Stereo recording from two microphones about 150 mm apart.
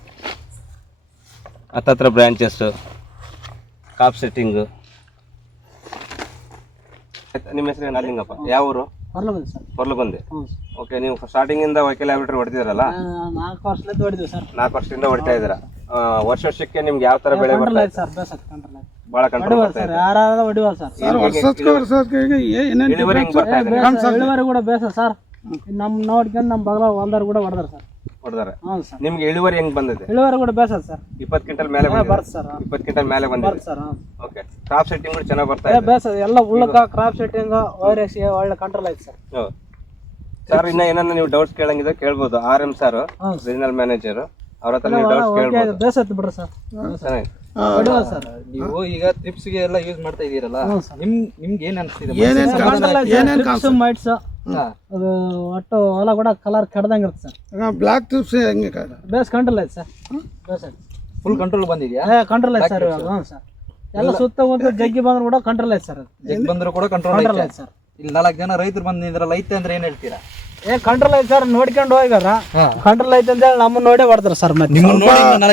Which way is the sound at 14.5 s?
20° left (ahead or behind).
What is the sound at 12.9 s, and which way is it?
Speech, 5° right (ahead or behind).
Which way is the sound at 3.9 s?
35° left (ahead or behind).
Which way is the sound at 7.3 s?
10° left (ahead or behind).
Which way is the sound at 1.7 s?
25° left (ahead or behind).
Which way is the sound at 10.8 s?
15° left (ahead or behind).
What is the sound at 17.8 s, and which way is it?
Speech, centre (ahead or behind).